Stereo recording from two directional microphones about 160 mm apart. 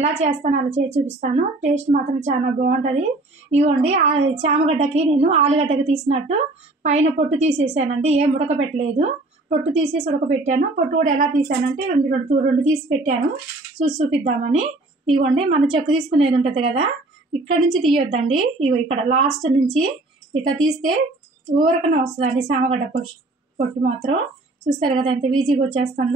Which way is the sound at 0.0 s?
40° right (ahead or behind).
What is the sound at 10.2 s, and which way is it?
A woman's voice, 55° right (ahead or behind).